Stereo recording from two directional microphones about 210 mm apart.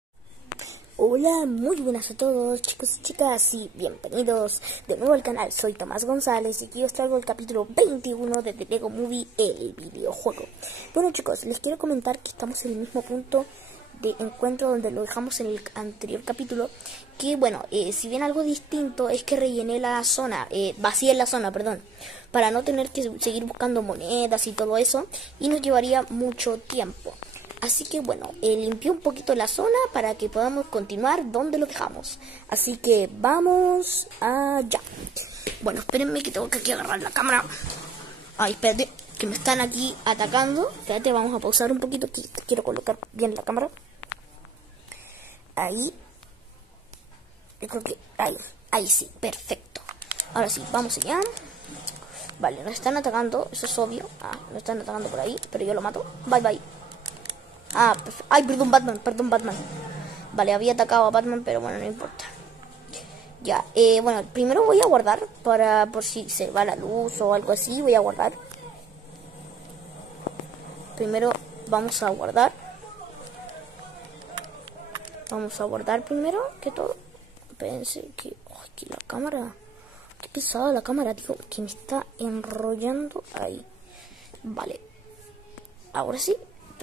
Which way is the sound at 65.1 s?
Centre (ahead or behind).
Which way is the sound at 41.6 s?
10° right (ahead or behind).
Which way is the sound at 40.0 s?
20° right (ahead or behind).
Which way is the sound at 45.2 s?
10° right (ahead or behind).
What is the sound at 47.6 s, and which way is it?
A woman's voice, 10° right (ahead or behind).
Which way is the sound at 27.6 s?
Centre (ahead or behind).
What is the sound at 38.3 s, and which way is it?
A woman's voice, 10° left (ahead or behind).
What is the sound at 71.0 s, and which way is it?
Speech, centre (ahead or behind).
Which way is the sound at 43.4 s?
15° right (ahead or behind).